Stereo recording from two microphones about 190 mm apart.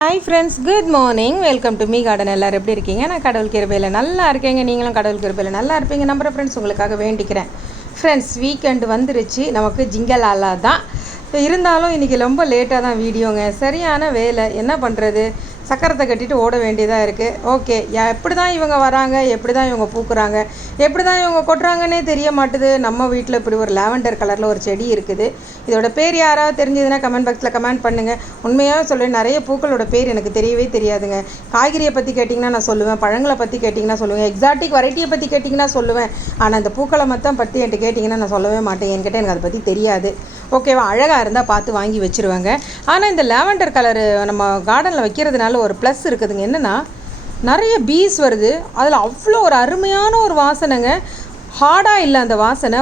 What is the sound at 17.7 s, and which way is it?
A woman's voice, centre (ahead or behind).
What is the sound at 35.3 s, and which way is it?
A woman's voice, 15° left (ahead or behind).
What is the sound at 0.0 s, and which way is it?
A woman's voice, 10° right (ahead or behind).